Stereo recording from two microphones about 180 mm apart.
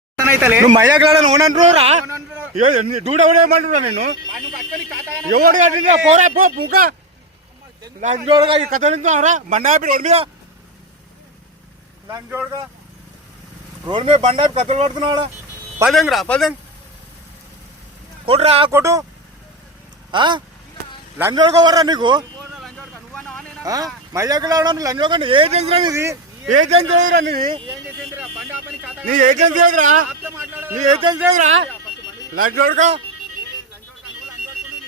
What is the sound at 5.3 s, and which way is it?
A man's voice, 55° right (ahead or behind).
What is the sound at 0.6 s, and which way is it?
Speech, 25° right (ahead or behind).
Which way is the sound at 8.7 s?
40° right (ahead or behind).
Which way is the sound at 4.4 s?
5° left (ahead or behind).